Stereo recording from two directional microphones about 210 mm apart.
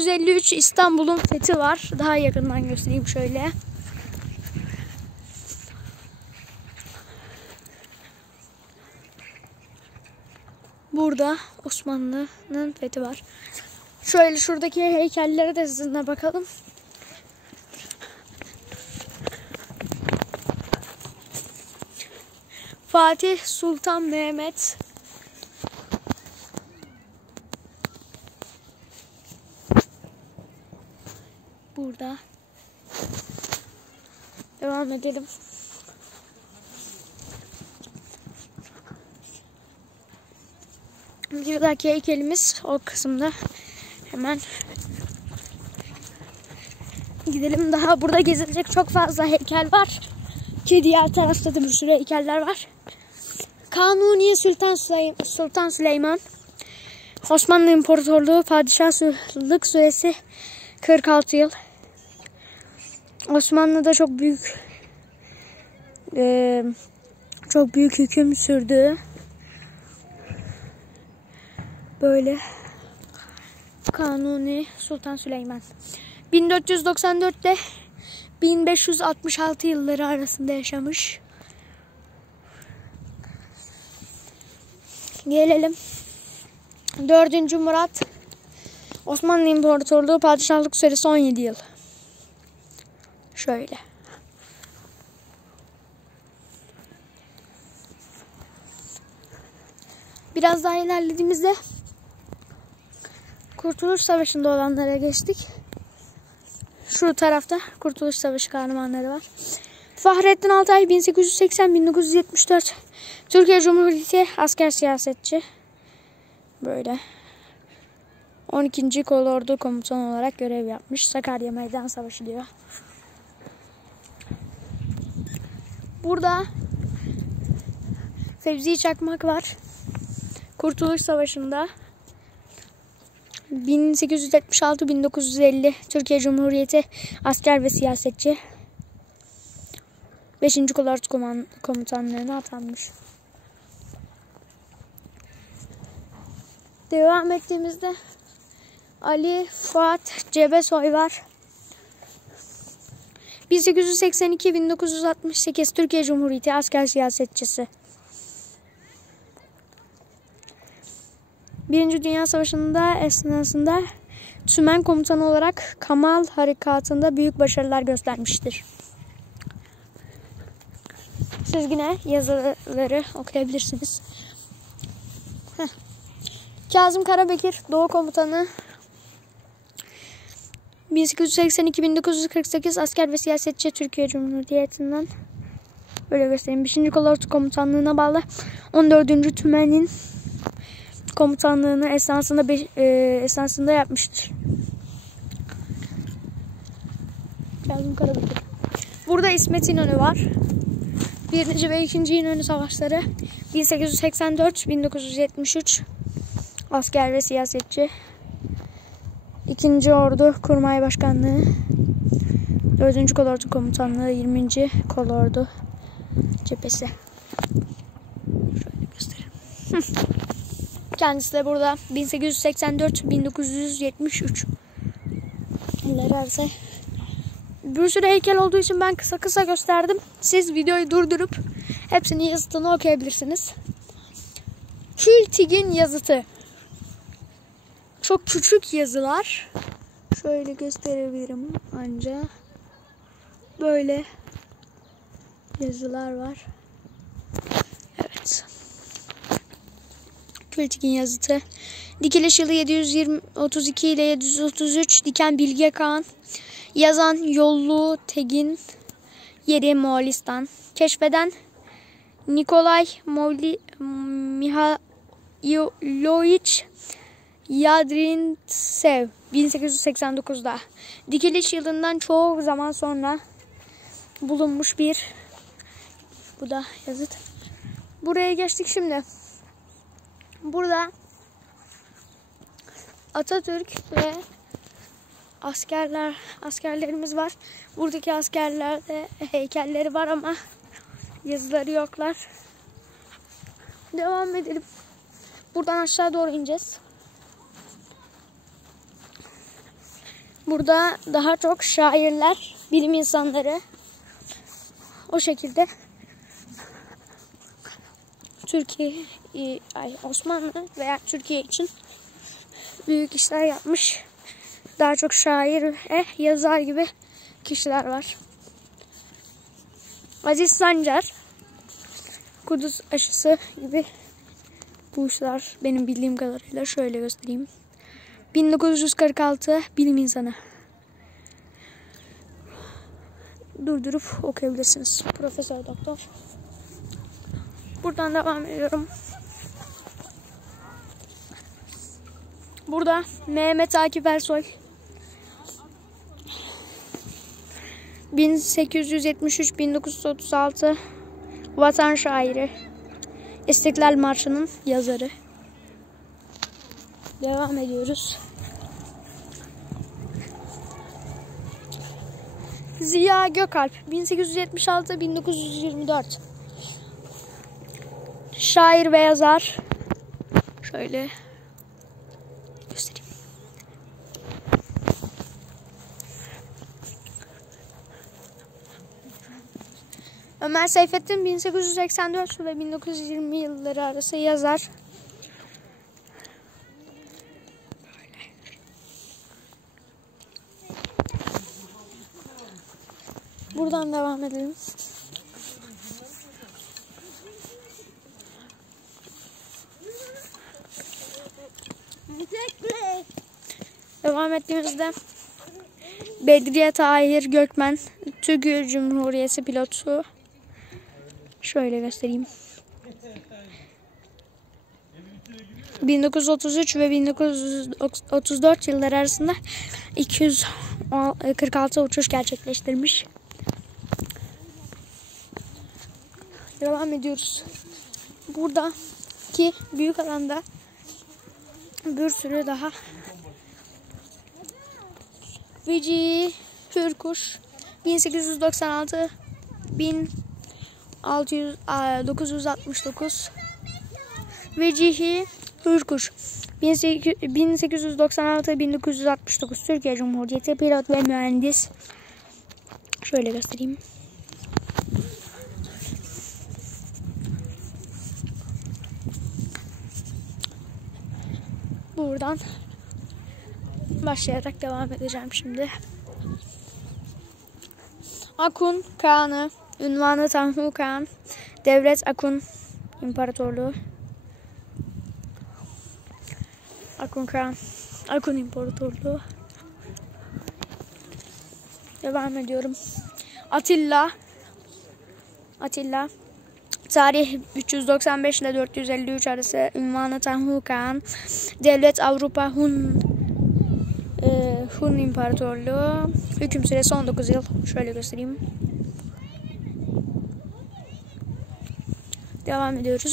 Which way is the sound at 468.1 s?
25° left (ahead or behind).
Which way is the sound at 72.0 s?
10° left (ahead or behind).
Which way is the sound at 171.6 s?
5° right (ahead or behind).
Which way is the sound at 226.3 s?
35° left (ahead or behind).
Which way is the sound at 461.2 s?
25° left (ahead or behind).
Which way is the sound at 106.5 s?
20° left (ahead or behind).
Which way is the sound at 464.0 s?
20° left (ahead or behind).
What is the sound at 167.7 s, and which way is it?
Speech, 10° left (ahead or behind).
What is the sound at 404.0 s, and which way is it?
A woman's voice, 5° left (ahead or behind).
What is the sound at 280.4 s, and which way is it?
Speech, 10° left (ahead or behind).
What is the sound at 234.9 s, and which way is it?
A woman's voice, 30° left (ahead or behind).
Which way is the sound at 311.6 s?
25° left (ahead or behind).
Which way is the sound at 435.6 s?
20° left (ahead or behind).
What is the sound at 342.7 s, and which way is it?
Speech, centre (ahead or behind).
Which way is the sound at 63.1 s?
5° left (ahead or behind).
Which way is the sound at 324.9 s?
10° left (ahead or behind).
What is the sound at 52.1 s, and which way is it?
Speech, 5° left (ahead or behind).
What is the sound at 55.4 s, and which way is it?
Speech, 15° left (ahead or behind).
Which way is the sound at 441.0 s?
20° left (ahead or behind).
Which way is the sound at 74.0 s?
20° left (ahead or behind).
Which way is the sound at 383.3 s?
20° left (ahead or behind).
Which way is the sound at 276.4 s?
5° right (ahead or behind).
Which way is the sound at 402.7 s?
55° left (ahead or behind).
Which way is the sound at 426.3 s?
10° left (ahead or behind).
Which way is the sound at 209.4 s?
15° left (ahead or behind).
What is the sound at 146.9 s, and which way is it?
Speech, 10° left (ahead or behind).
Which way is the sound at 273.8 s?
15° left (ahead or behind).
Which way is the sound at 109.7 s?
Centre (ahead or behind).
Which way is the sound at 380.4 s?
15° left (ahead or behind).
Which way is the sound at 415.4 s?
Centre (ahead or behind).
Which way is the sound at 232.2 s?
30° left (ahead or behind).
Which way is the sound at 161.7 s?
10° left (ahead or behind).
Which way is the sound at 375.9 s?
10° left (ahead or behind).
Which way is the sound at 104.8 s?
15° left (ahead or behind).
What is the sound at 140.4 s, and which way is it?
A woman's voice, centre (ahead or behind).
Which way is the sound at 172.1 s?
10° left (ahead or behind).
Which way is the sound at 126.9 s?
5° left (ahead or behind).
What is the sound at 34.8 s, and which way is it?
Speech, 25° left (ahead or behind).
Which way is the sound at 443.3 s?
50° left (ahead or behind).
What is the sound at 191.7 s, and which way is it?
A woman's voice, 10° left (ahead or behind).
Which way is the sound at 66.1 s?
10° left (ahead or behind).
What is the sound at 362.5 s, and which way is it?
A woman's voice, 10° left (ahead or behind).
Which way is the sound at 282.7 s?
Centre (ahead or behind).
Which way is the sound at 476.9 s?
5° left (ahead or behind).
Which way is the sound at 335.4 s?
35° left (ahead or behind).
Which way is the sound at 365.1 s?
35° left (ahead or behind).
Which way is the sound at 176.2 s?
30° left (ahead or behind).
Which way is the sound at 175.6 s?
15° left (ahead or behind).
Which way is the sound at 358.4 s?
10° left (ahead or behind).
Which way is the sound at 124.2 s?
5° left (ahead or behind).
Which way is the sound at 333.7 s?
10° left (ahead or behind).